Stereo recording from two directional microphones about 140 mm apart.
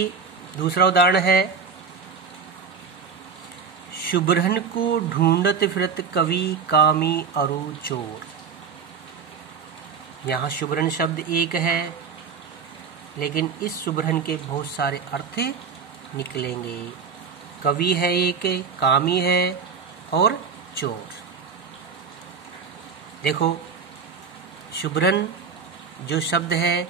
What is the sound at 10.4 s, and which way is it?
Speech, 90° left.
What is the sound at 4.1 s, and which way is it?
Speech, 90° left.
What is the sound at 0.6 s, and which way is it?
Speech, 90° left.